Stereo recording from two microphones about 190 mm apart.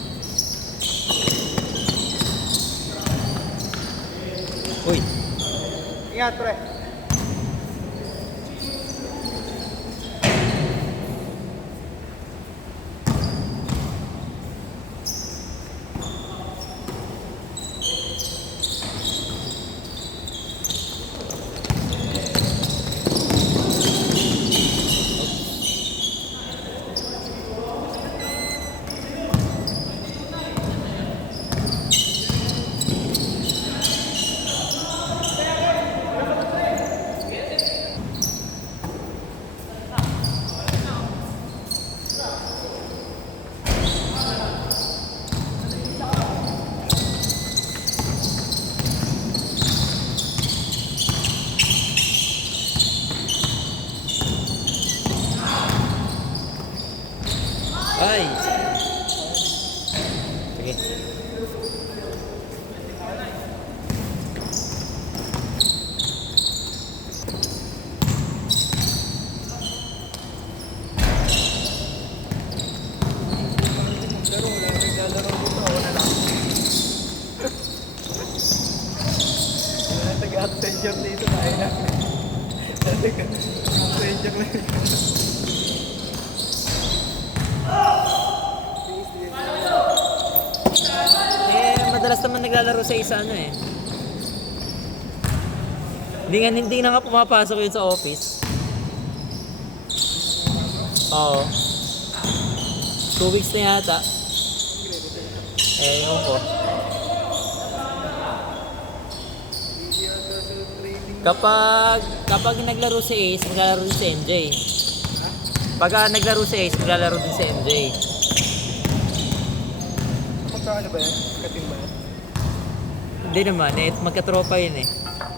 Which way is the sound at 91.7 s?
20° left (ahead or behind).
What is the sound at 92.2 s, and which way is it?
Speech, 35° left (ahead or behind).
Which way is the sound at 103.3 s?
30° right (ahead or behind).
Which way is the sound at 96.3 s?
40° left (ahead or behind).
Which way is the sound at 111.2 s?
20° right (ahead or behind).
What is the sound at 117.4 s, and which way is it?
Speech, 25° left (ahead or behind).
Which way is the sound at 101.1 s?
25° right (ahead or behind).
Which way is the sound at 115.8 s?
15° right (ahead or behind).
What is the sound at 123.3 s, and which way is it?
Speech, 45° left (ahead or behind).